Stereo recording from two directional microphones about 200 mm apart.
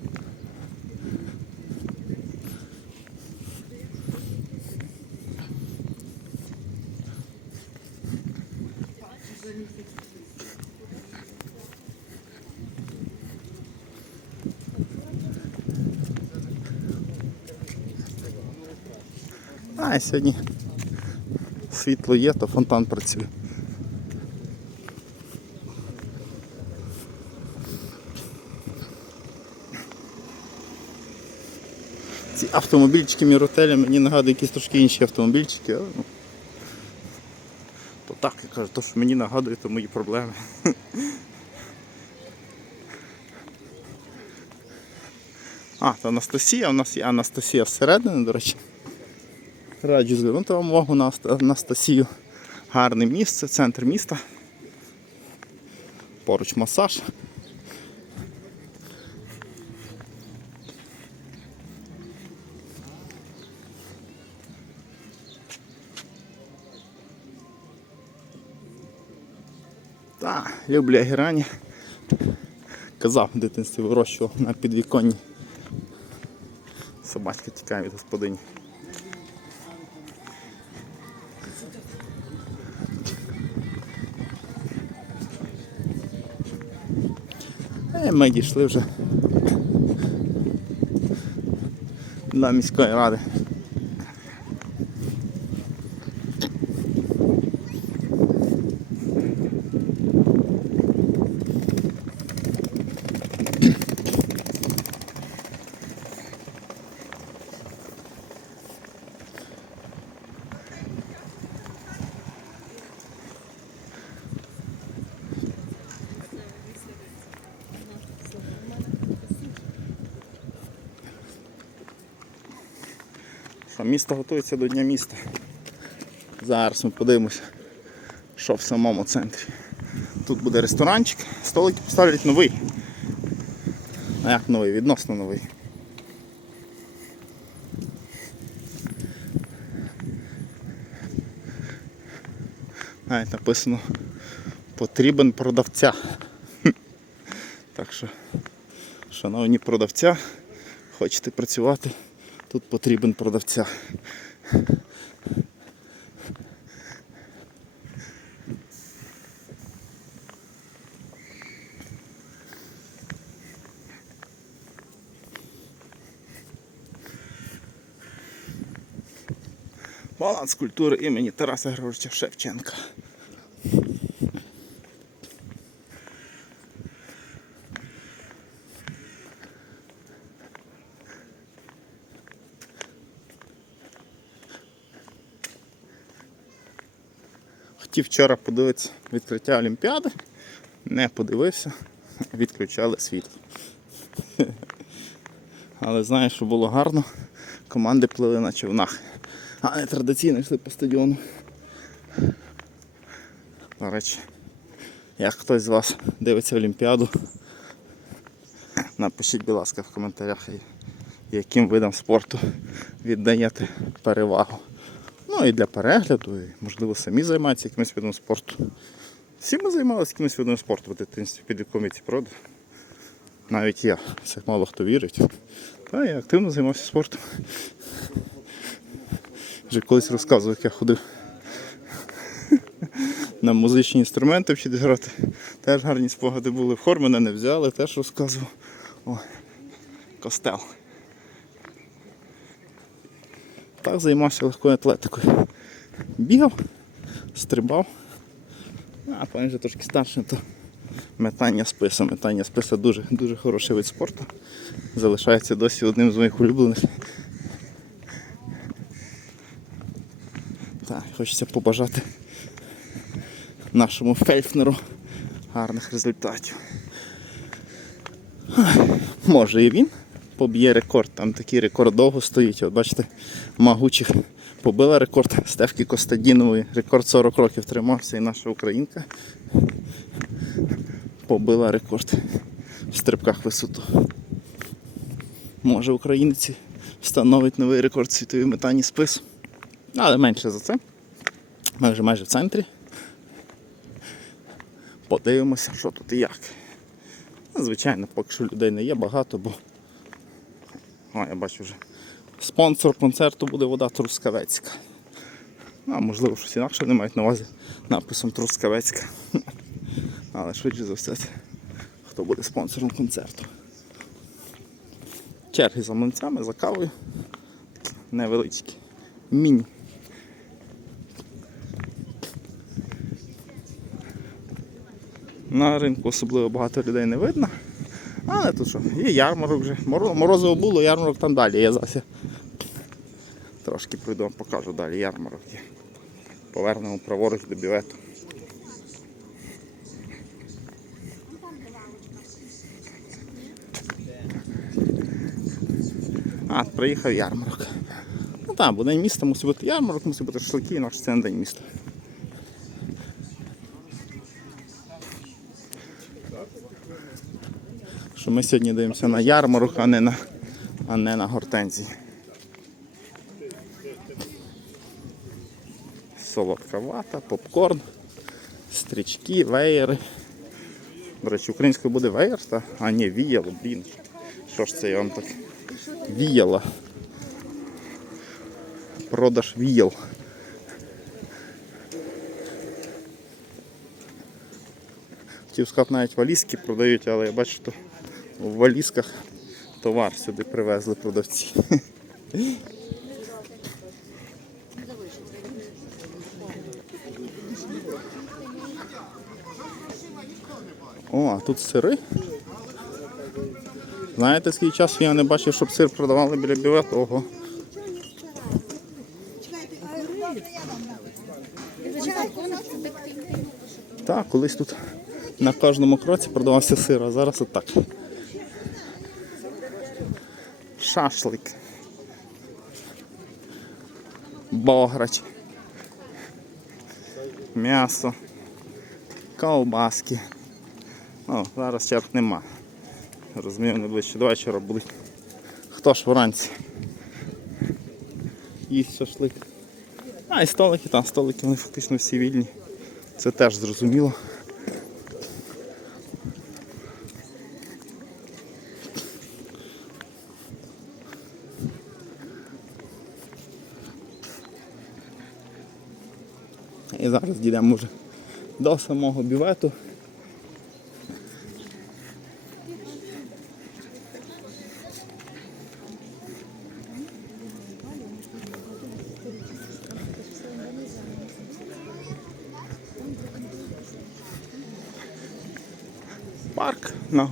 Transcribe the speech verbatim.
А, сьогодні світло є, то фонтан працює. Ці автомобільчики Міротеля мені нагадують якісь трошки інші автомобільчики. Ну, то так, я кажу, то що мені нагадує, то мої проблеми. А, це Анастасія, у нас є Анастасія всередині, до речі. Раджу звернути вам увагу на Анастасію. Гарне місце, центр міста. Поруч масаж. Так, люблю я герані. Казав в дитинстві, вирощував на підвіконні. Собачка тікає від господині. І ми дійшли вже до міської ради. Місто готується до Дня міста. Зараз ми подивимося, що в самому центрі. Тут буде ресторанчик, столики поставлять новий. А як новий? Відносно новий. Навіть написано «Потрібен продавця». Так що, шановні продавця, хочете працювати? Тут потрібен продавця. Палац культури імені Тараса Григоровича Шевченка. Хотів вчора подивитися відкриття Олімпіади, не подивився, відключали світло. Але знаєш, що було гарно, команди плили на човнах, а не традиційно йшли по стадіону. До речі, як хтось з вас дивиться Олімпіаду, напишіть, будь ласка, в коментарях, яким видам спорту віддаєте перевагу. Ну і для перегляду, і, можливо, самі займаються якимось видом спорту. Всі ми займалися якимось видом спорту в дитинстві, під віковіці, правда? Навіть я, це мало хто вірить. Та я активно займався спортом. Вже колись розказував, як я ходив на музичні інструменти вчитись грати. Теж гарні спогади були. В хор мене не взяли, теж розказував. О, костел. Так займався легкою атлетикою. Бігав, стрибав, а потім вже трошки старше, то метання списа. Метання списа дуже, дуже хороший вид спорту. Залишається досі одним з моїх улюблених. Так, хочеться побажати нашому Фельдфнеру гарних результатів. Може і він поб'є рекорд, там такий рекорд довго стоїть. От бачите, Магучих побила рекорд Стефки Костадінової, рекорд сорок років тримався, і наша українка побила рекорд в стрибках висоту. Може українці встановить новий рекорд світовий метанні спису, але менше за це. Ми вже майже в центрі. Подивимося, що тут і як. Звичайно, поки що людей не є багато, бо О, я бачу вже спонсор концерту буде вода Трускавецька. А можливо щось інакше не мають на увазі написом Трускавецька. Але швидше за все, хто буде спонсором концерту. Черги за млинцями, за кавою. Невеличкі. Міні. На ринку особливо багато людей не видно. Але тут що, є ярмарок вже. Морозиво було, ярмарок там далі. Я зараз трошки пройду, покажу далі ярмарок є. Повернемо праворуч до бювету. А, приїхав ярмарок. Ну так, бо день міста мусить бути ярмарок, мусить бути шашлики, інакше це не день міста. Що ми сьогодні дивимося на ярмарок, а не на, а не на гортензії. Солодка вата, попкорн, стрічки, веєри. До речі, українською буде веєр, та? А ні, віяло, блін. Що ж це я вам так? Віяло. Продаж віял. Хотів сказати, навіть валізки продають, але я бачу, що в валізках товар сюди привезли продавці. О, а тут сири. Знаєте, скільки часу я не бачив, щоб сир продавали біля бювету? Ого. Так, колись тут на кожному кроці продавався сир, а зараз отак. Шашлик. Бограч. М'ясо. Ковбаски. О, зараз черг нема. Розумію, найближче до вечора будуть. Хто ж вранці? Їсть шашлик. А, і столики, там столики, вони фактично всі вільні. Це теж зрозуміло. І зараз дійдемо вже до самого бювету. Парк на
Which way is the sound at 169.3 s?
10° left (ahead or behind).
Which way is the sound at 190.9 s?
Centre (ahead or behind).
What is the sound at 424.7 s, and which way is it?
Speech, 20° left (ahead or behind).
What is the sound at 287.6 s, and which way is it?
Speech, centre (ahead or behind).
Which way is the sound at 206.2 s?
40° left (ahead or behind).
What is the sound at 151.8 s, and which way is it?
Speech, 40° left (ahead or behind).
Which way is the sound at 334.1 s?
15° left (ahead or behind).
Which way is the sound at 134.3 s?
25° left (ahead or behind).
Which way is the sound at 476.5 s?
5° left (ahead or behind).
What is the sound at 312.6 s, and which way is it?
Speech, 40° left (ahead or behind).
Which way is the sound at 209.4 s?
20° left (ahead or behind).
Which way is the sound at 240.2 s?
5° left (ahead or behind).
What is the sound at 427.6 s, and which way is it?
Speech, 15° left (ahead or behind).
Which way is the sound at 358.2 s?
30° left (ahead or behind).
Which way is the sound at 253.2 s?
45° left (ahead or behind).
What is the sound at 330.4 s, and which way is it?
Speech, 35° left (ahead or behind).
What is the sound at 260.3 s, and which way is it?
Walk, 5° left (ahead or behind).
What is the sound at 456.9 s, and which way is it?
Speech, 30° left (ahead or behind).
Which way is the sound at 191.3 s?
20° left (ahead or behind).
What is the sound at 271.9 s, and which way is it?
Speech, 35° left (ahead or behind).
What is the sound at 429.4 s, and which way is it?
Speech, 20° left (ahead or behind).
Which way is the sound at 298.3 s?
25° left (ahead or behind).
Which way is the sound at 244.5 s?
30° left (ahead or behind).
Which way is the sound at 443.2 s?
10° right (ahead or behind).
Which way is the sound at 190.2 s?
10° left (ahead or behind).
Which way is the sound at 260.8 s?
25° left (ahead or behind).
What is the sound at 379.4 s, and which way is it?
Speech, 10° left (ahead or behind).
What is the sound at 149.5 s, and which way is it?
Speech, 5° left (ahead or behind).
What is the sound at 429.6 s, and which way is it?
Speech, 15° left (ahead or behind).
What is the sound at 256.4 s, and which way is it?
Speech, 30° left (ahead or behind).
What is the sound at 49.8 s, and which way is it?
Speech, 50° left (ahead or behind).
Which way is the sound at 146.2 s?
Centre (ahead or behind).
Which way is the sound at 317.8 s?
15° left (ahead or behind).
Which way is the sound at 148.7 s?
35° left (ahead or behind).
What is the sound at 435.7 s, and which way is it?
Speech, 25° left (ahead or behind).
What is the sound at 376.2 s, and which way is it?
Speech, 20° left (ahead or behind).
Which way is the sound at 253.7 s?
25° left (ahead or behind).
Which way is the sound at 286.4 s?
35° left (ahead or behind).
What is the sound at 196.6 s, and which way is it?
Speech, 25° left (ahead or behind).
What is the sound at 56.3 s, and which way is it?
Speech, 45° left (ahead or behind).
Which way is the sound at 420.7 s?
10° left (ahead or behind).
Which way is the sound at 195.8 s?
35° left (ahead or behind).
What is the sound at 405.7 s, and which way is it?
Speech, 20° left (ahead or behind).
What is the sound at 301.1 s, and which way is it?
Speech, 10° left (ahead or behind).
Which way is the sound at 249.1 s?
45° left (ahead or behind).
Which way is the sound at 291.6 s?
35° left (ahead or behind).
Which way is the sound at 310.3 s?
15° left (ahead or behind).